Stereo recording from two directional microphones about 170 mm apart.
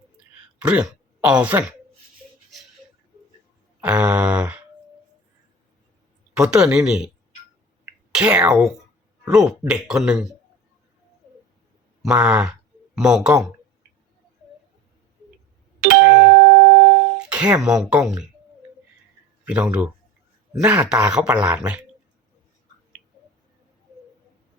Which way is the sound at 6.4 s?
5° right (ahead or behind).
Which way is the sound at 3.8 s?
10° right (ahead or behind).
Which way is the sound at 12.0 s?
5° right (ahead or behind).